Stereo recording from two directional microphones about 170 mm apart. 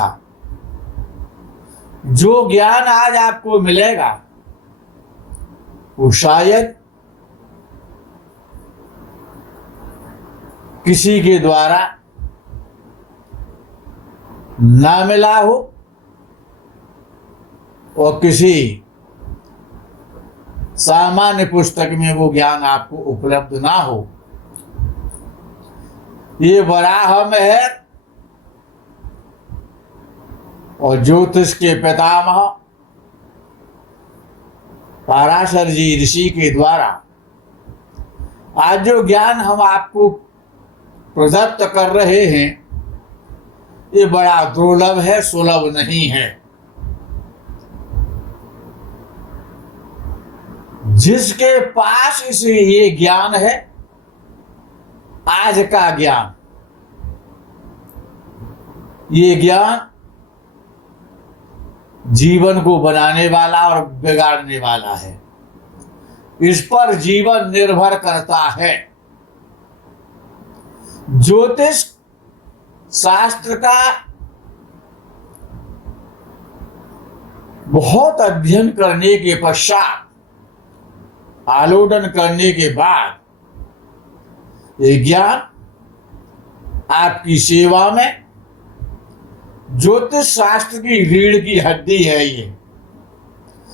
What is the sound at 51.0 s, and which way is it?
Speech, 45° left (ahead or behind).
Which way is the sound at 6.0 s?
45° left (ahead or behind).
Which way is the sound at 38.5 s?
45° left (ahead or behind).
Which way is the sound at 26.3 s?
45° left (ahead or behind).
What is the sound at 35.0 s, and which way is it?
A man's voice, 45° left (ahead or behind).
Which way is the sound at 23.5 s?
45° left (ahead or behind).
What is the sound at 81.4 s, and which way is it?
A man's voice, 45° left (ahead or behind).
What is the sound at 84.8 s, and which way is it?
A man's voice, 45° left (ahead or behind).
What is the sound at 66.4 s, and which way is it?
Speech, 40° left (ahead or behind).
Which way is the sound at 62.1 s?
45° left (ahead or behind).